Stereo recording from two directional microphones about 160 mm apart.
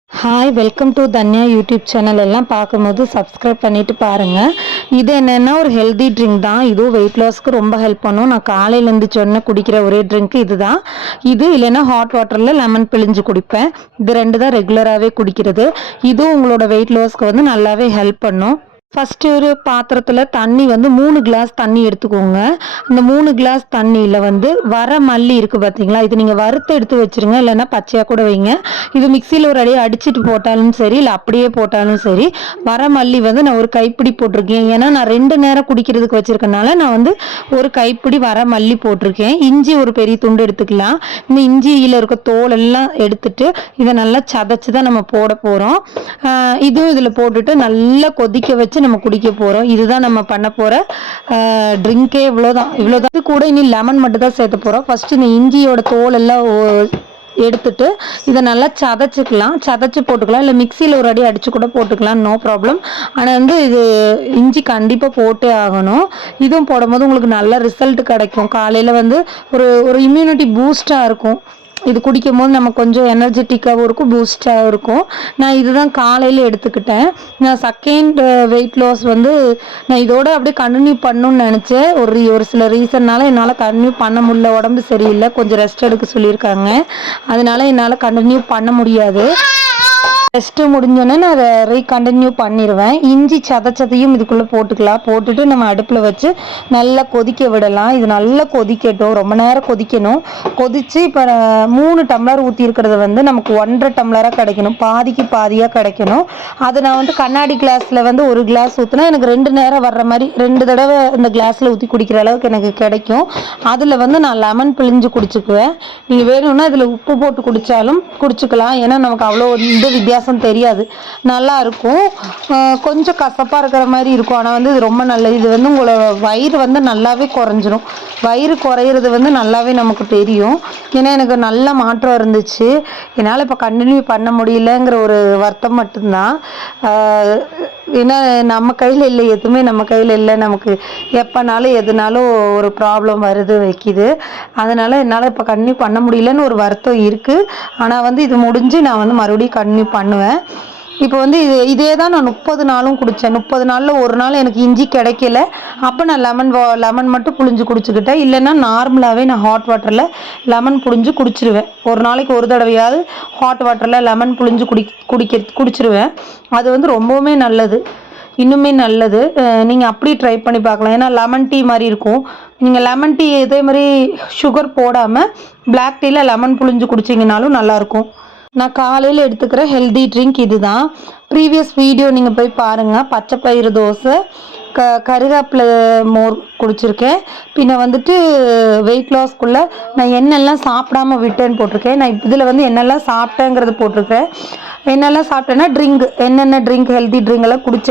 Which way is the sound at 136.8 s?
25° right (ahead or behind).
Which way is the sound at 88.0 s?
35° right (ahead or behind).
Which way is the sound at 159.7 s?
5° right (ahead or behind).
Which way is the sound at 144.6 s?
5° left (ahead or behind).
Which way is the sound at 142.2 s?
20° right (ahead or behind).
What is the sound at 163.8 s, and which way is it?
A man's voice, centre (ahead or behind).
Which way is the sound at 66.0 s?
30° right (ahead or behind).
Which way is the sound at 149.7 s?
15° right (ahead or behind).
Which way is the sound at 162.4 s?
10° left (ahead or behind).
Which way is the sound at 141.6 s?
5° left (ahead or behind).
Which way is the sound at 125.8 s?
10° right (ahead or behind).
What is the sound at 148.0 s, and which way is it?
Speech, 5° left (ahead or behind).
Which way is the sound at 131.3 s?
25° right (ahead or behind).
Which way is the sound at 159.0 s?
20° right (ahead or behind).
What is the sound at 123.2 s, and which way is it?
A man's voice, 20° right (ahead or behind).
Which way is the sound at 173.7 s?
55° left (ahead or behind).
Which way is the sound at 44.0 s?
50° right (ahead or behind).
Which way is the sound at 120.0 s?
20° right (ahead or behind).